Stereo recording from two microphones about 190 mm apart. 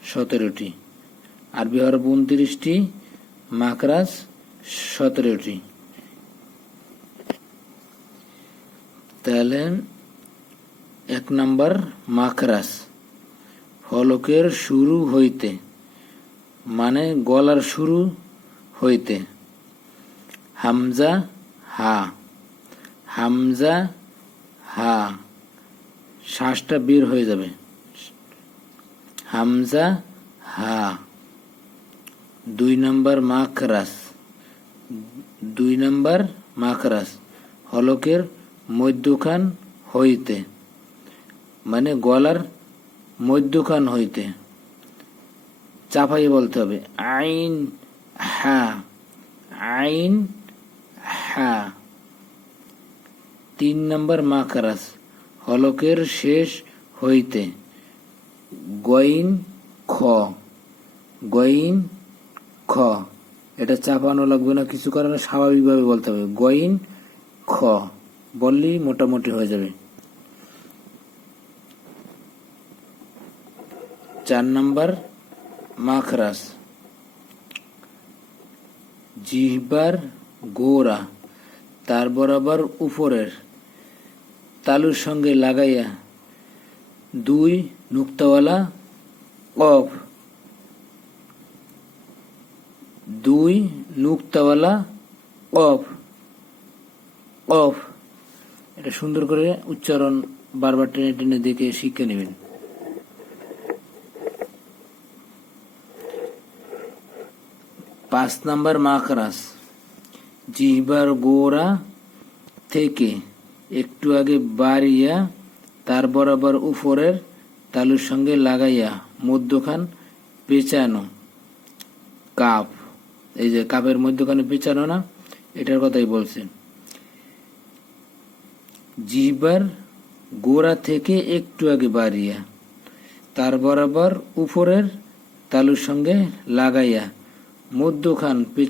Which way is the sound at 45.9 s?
5° right (ahead or behind).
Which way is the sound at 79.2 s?
5° right (ahead or behind).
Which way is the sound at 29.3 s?
Centre (ahead or behind).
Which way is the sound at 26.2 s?
Centre (ahead or behind).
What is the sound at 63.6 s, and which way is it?
A man's voice, 15° right (ahead or behind).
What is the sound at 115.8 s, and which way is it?
Speech, 5° right (ahead or behind).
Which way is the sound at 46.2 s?
5° right (ahead or behind).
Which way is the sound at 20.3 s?
Centre (ahead or behind).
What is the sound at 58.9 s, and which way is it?
A man's voice, 15° right (ahead or behind).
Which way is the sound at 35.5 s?
Centre (ahead or behind).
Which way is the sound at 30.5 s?
Centre (ahead or behind).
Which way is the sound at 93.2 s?
Centre (ahead or behind).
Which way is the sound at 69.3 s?
15° right (ahead or behind).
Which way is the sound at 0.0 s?
Centre (ahead or behind).